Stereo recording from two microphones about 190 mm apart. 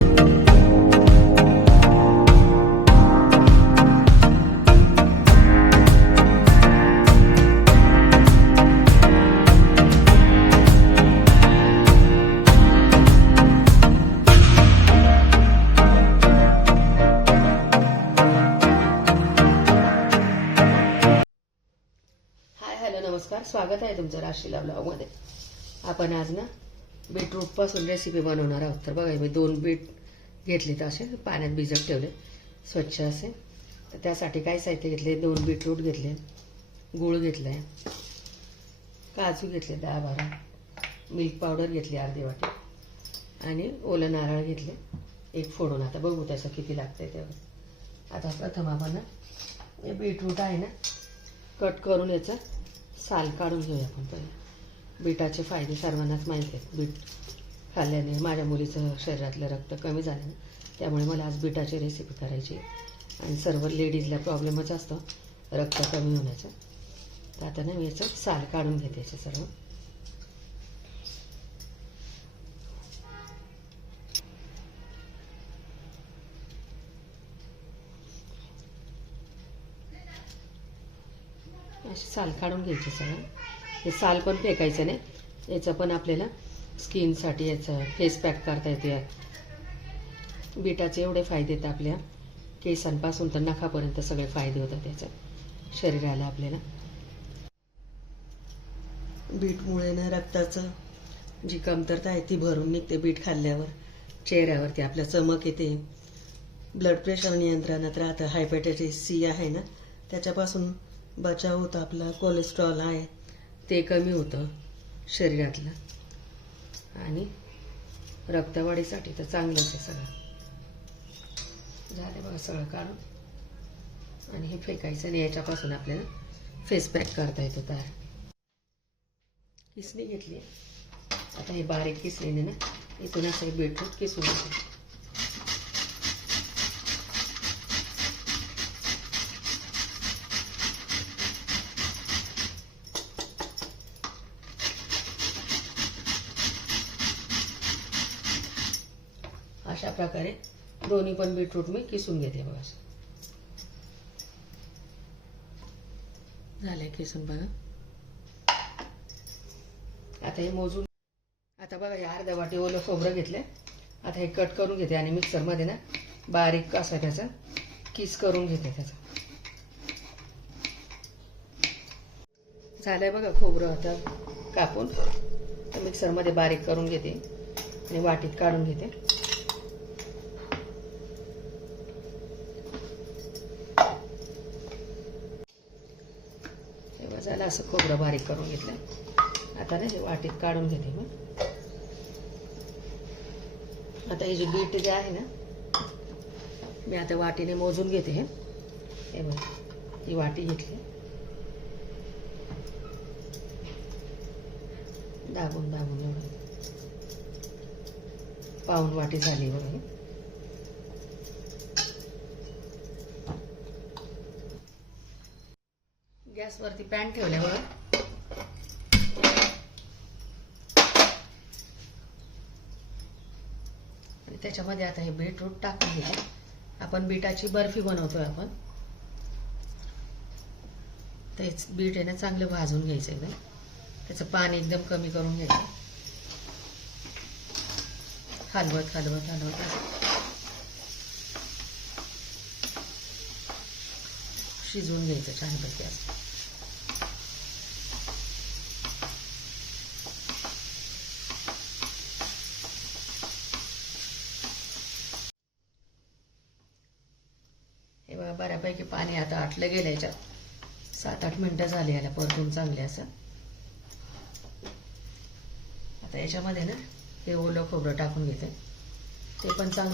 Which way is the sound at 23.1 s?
35° left (ahead or behind).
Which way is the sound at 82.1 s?
40° left (ahead or behind).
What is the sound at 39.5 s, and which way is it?
Speech, 45° left (ahead or behind).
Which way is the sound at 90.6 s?
40° left (ahead or behind).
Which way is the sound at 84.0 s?
35° left (ahead or behind).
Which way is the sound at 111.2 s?
70° left (ahead or behind).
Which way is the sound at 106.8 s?
65° left (ahead or behind).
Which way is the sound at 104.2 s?
55° left (ahead or behind).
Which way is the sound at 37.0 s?
50° left (ahead or behind).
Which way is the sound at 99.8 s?
65° left (ahead or behind).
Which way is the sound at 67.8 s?
35° left (ahead or behind).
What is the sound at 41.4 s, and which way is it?
Speech, 45° left (ahead or behind).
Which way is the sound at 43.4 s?
50° left (ahead or behind).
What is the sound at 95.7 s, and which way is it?
A woman's voice, 35° left (ahead or behind).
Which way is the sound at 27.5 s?
45° left (ahead or behind).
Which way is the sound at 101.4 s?
55° left (ahead or behind).